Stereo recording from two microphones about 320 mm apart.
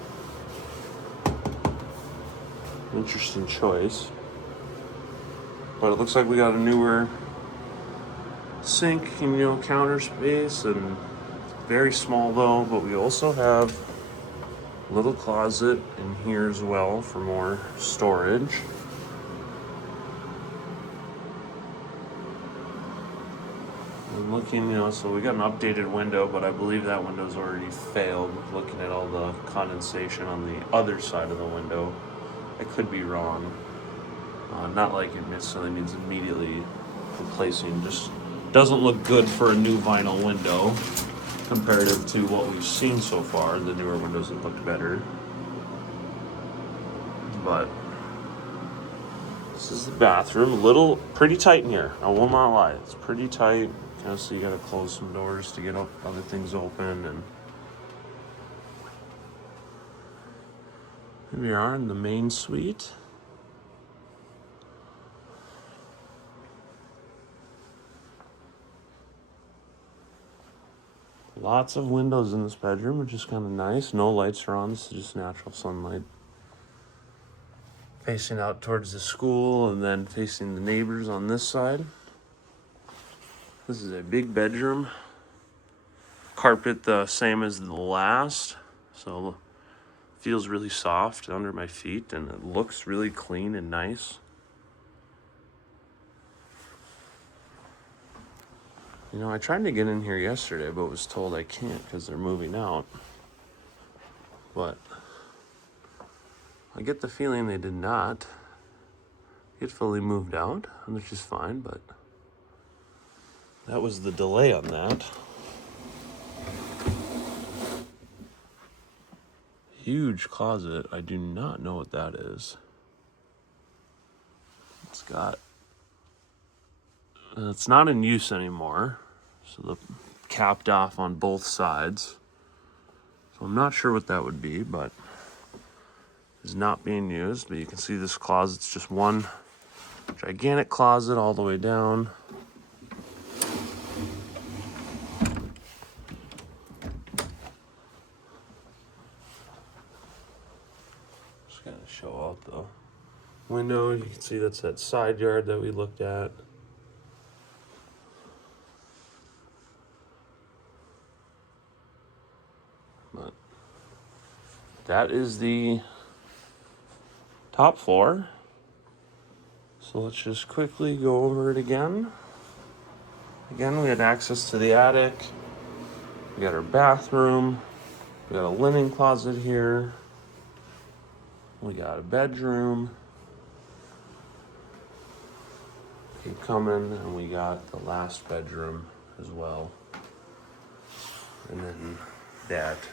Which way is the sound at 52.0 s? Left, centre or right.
Right.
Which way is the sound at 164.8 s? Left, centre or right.
Centre.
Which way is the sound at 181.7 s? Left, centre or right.
Centre.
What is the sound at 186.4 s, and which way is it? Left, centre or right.
Speech, centre.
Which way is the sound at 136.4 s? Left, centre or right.
Centre.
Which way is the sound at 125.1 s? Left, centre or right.
Centre.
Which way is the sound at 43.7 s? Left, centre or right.
Centre.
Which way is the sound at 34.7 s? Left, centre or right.
Centre.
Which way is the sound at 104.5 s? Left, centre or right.
Centre.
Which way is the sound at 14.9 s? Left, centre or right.
Centre.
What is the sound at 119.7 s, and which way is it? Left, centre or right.
Speech, centre.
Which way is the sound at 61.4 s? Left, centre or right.
Centre.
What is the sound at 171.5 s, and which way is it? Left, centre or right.
Speech, centre.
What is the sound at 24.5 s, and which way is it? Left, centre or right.
Speech, centre.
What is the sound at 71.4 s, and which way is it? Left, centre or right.
Speech, right.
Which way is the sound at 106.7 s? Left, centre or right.
Centre.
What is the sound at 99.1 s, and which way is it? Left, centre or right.
Speech, centre.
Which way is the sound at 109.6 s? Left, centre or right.
Centre.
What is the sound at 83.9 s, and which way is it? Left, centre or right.
Speech, centre.